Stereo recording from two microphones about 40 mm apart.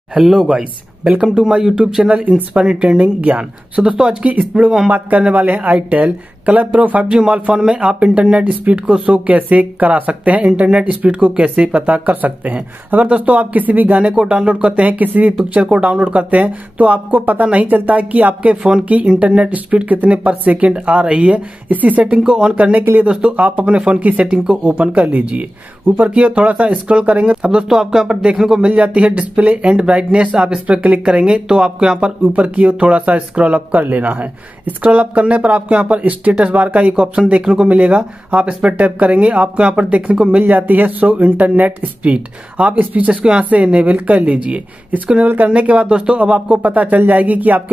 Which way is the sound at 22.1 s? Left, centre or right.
Right.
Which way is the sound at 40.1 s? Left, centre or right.
Right.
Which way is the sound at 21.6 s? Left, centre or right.
Right.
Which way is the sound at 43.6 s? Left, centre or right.
Right.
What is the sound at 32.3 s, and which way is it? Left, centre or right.
Speech, right.